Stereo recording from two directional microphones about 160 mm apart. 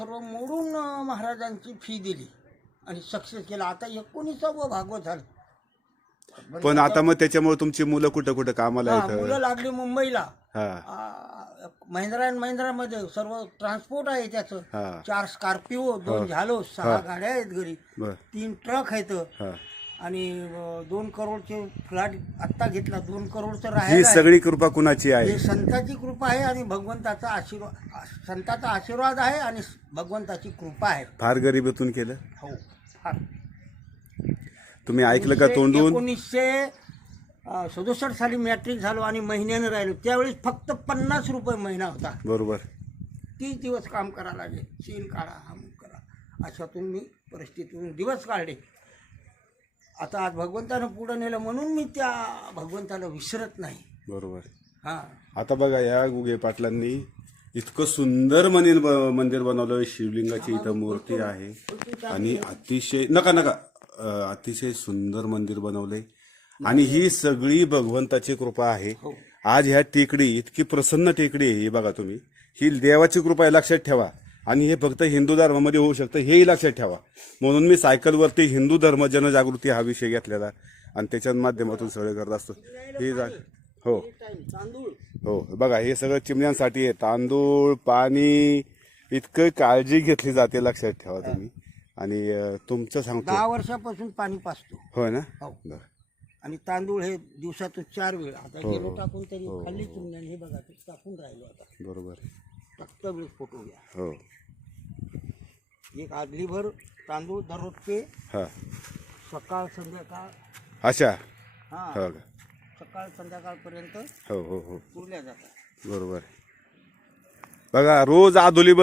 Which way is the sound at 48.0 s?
5° right (ahead or behind).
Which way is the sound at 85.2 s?
25° left (ahead or behind).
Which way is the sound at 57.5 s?
35° left (ahead or behind).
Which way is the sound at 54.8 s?
Centre (ahead or behind).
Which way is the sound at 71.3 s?
30° left (ahead or behind).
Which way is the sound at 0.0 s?
5° left (ahead or behind).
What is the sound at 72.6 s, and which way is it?
A man's voice, 15° left (ahead or behind).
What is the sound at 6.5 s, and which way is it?
A man's voice, centre (ahead or behind).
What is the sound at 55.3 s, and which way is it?
A man's voice, 35° left (ahead or behind).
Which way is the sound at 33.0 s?
5° left (ahead or behind).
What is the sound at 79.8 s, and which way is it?
Speech, 10° left (ahead or behind).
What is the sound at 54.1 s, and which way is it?
A man's voice, 10° left (ahead or behind).